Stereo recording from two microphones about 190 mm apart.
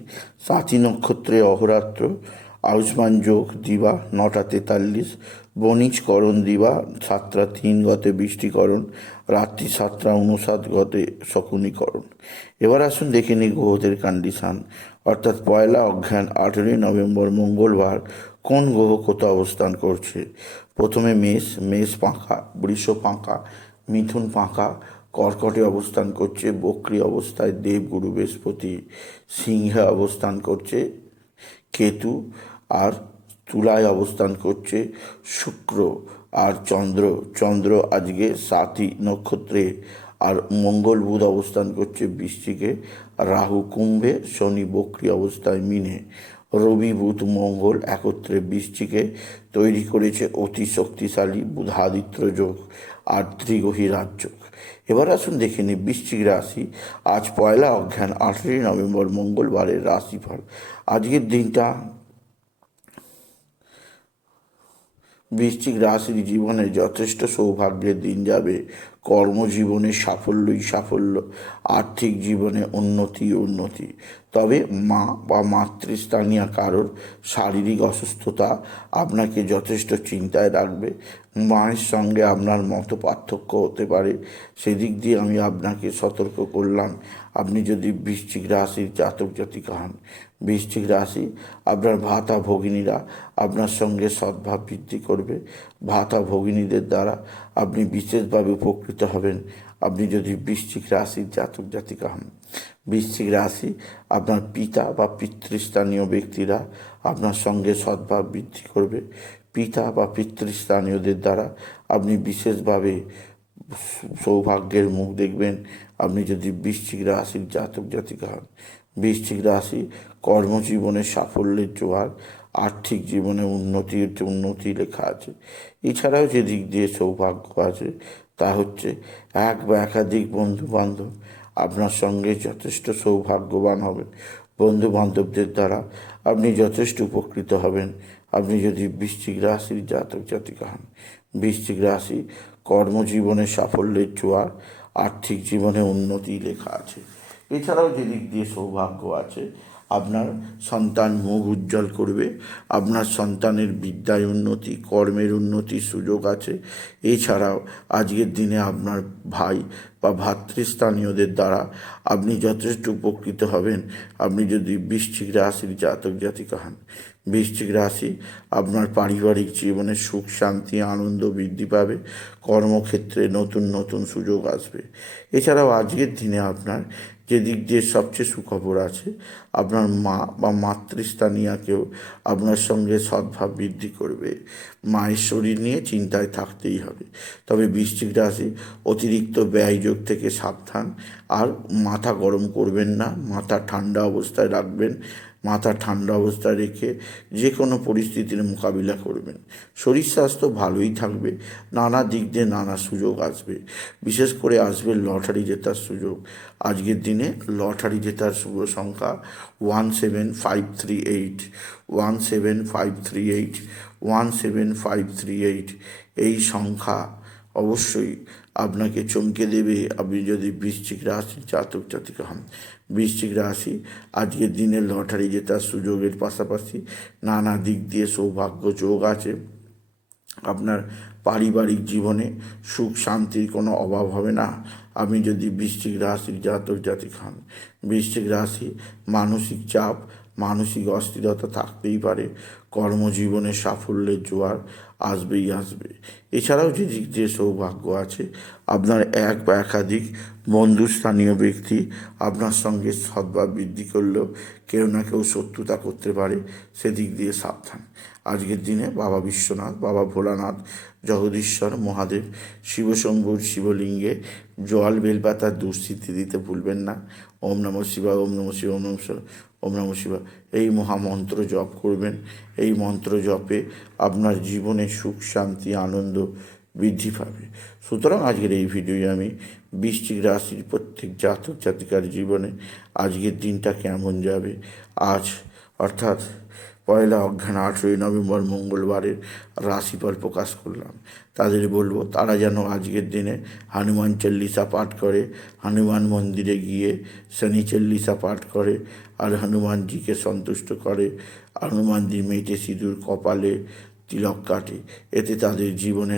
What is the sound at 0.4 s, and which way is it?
Speech, 55° left (ahead or behind).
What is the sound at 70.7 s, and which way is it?
Speech, 55° left (ahead or behind).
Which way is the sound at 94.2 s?
55° left (ahead or behind).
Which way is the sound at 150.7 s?
5° left (ahead or behind).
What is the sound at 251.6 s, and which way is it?
Speech, 5° right (ahead or behind).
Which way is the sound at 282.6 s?
5° left (ahead or behind).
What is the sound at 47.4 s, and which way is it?
Speech, 30° left (ahead or behind).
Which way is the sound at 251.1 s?
10° left (ahead or behind).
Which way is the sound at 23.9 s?
65° left (ahead or behind).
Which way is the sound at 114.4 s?
55° left (ahead or behind).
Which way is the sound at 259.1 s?
15° right (ahead or behind).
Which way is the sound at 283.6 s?
10° left (ahead or behind).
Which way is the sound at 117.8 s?
55° left (ahead or behind).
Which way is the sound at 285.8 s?
10° right (ahead or behind).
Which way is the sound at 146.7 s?
15° left (ahead or behind).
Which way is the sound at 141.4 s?
55° left (ahead or behind).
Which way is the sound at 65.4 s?
55° left (ahead or behind).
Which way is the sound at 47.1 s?
60° left (ahead or behind).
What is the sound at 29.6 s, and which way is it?
Speech, 60° left (ahead or behind).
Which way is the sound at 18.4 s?
75° left (ahead or behind).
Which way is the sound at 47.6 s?
55° left (ahead or behind).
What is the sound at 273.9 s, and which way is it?
Speech, 10° left (ahead or behind).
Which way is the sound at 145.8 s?
30° left (ahead or behind).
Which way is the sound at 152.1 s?
10° left (ahead or behind).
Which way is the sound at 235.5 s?
10° left (ahead or behind).